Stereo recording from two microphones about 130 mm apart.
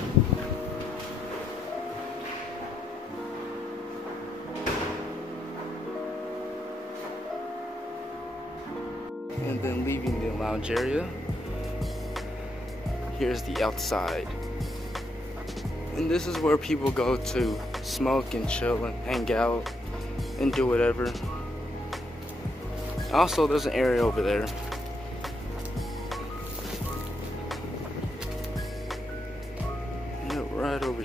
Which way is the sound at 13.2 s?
Centre (ahead or behind).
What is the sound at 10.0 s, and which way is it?
Speech, centre (ahead or behind).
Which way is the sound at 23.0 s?
Centre (ahead or behind).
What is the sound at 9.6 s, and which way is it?
Music, 20° left (ahead or behind).